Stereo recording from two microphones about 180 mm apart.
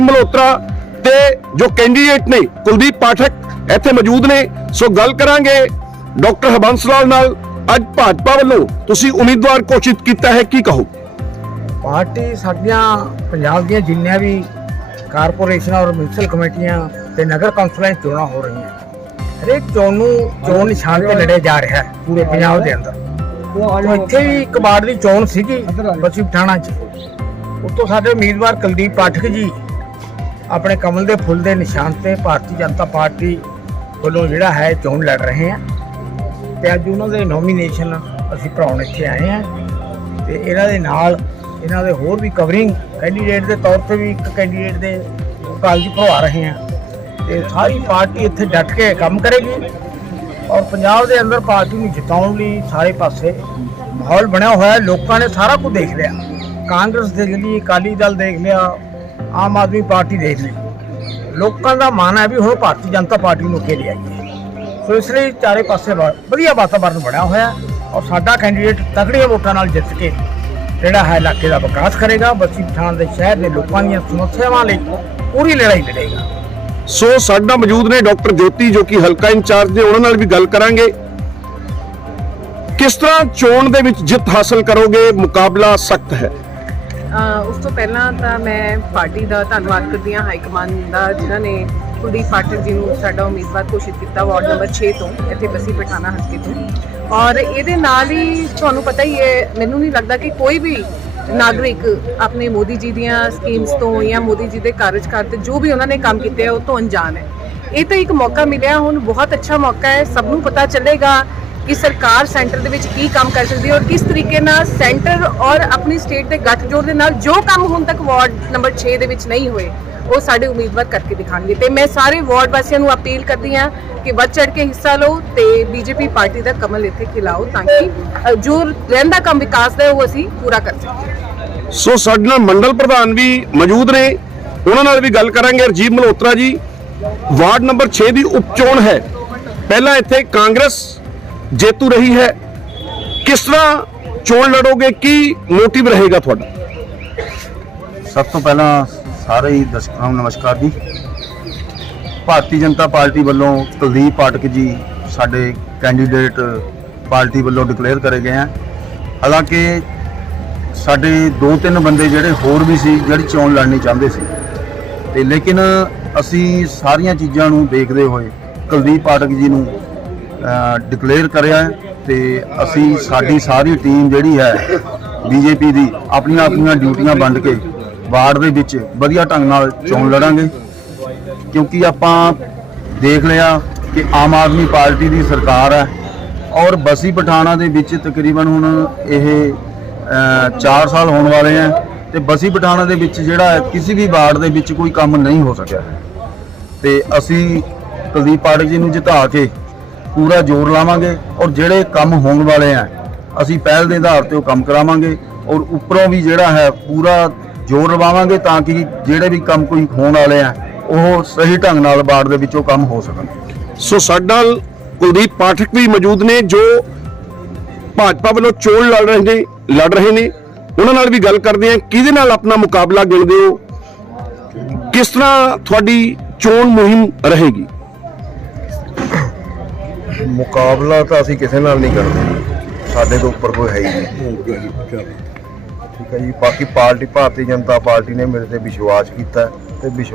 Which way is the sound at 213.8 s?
Centre (ahead or behind).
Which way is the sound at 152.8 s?
5° left (ahead or behind).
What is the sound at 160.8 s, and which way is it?
A man's voice, 5° left (ahead or behind).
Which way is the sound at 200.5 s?
5° left (ahead or behind).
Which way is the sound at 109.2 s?
Centre (ahead or behind).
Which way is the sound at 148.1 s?
Centre (ahead or behind).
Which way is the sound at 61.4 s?
Centre (ahead or behind).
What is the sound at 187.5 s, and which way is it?
A man's voice, 25° left (ahead or behind).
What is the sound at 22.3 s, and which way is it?
Speech, 5° left (ahead or behind).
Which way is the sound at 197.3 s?
25° left (ahead or behind).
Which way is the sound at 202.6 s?
15° left (ahead or behind).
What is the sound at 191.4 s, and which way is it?
A man's voice, 15° left (ahead or behind).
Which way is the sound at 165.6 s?
25° left (ahead or behind).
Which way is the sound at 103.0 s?
5° left (ahead or behind).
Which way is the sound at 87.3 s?
5° left (ahead or behind).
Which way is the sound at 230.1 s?
Centre (ahead or behind).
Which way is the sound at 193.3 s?
15° left (ahead or behind).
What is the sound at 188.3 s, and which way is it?
A man's voice, centre (ahead or behind).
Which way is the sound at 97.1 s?
5° left (ahead or behind).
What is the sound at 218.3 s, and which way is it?
A man's voice, centre (ahead or behind).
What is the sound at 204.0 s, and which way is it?
A man's voice, 5° left (ahead or behind).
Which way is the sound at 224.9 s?
Centre (ahead or behind).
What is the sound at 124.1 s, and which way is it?
Speech, 5° left (ahead or behind).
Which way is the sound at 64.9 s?
5° left (ahead or behind).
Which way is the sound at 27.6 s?
Centre (ahead or behind).